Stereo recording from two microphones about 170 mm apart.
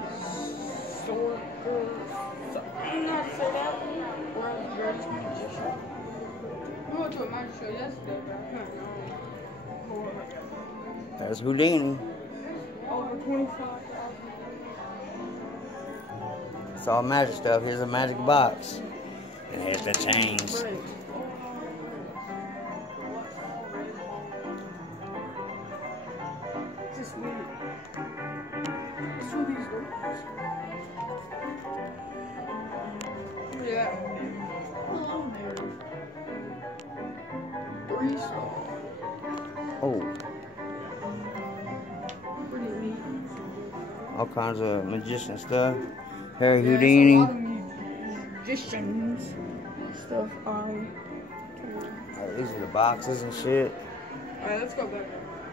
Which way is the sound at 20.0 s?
30° left (ahead or behind).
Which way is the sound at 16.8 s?
20° left (ahead or behind).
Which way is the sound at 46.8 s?
55° left (ahead or behind).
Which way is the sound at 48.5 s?
60° right (ahead or behind).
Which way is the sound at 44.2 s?
25° left (ahead or behind).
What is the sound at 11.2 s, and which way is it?
Speech, 25° left (ahead or behind).